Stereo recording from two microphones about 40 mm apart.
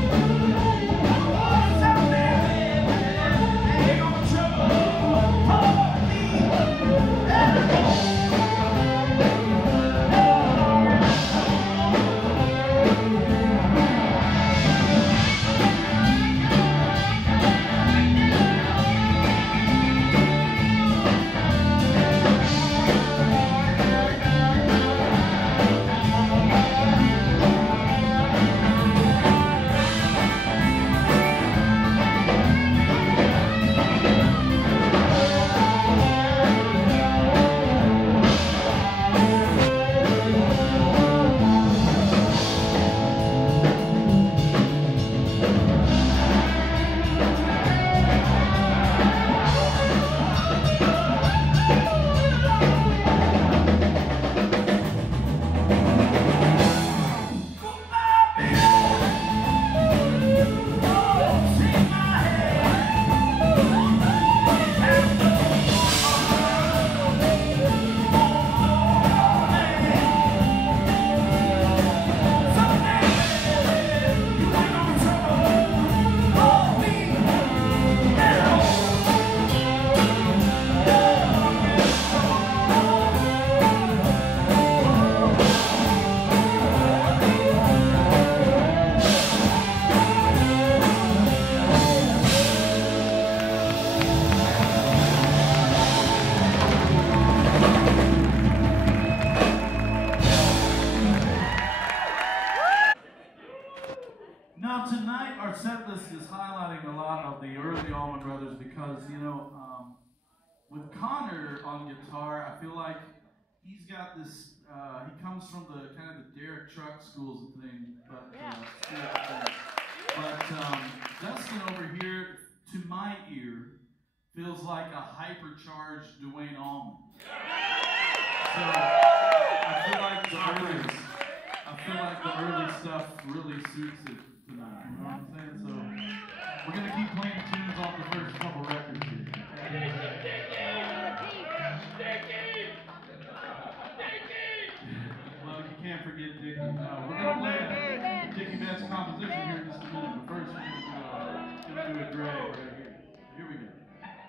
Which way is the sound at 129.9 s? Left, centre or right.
Centre.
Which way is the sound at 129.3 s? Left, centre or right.
Centre.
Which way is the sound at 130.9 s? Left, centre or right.
Right.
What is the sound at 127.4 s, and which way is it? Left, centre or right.
Crowd, right.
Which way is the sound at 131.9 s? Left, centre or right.
Centre.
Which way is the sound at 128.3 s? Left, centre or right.
Right.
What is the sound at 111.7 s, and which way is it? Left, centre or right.
A man's voice, centre.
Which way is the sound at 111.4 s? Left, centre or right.
Centre.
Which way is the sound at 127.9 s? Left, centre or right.
Right.